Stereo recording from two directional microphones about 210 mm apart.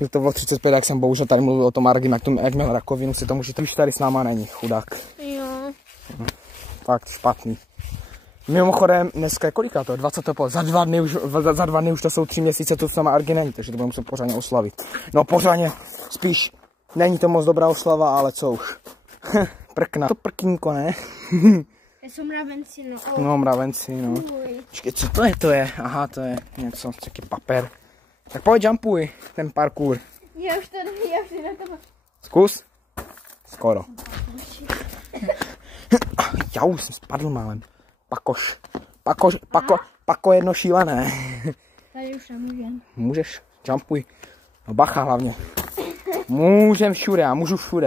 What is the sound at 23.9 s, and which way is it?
Speech, 5° right (ahead or behind).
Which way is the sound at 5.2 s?
10° left (ahead or behind).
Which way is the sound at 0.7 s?
30° right (ahead or behind).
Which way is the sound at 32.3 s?
10° right (ahead or behind).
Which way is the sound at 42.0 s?
45° right (ahead or behind).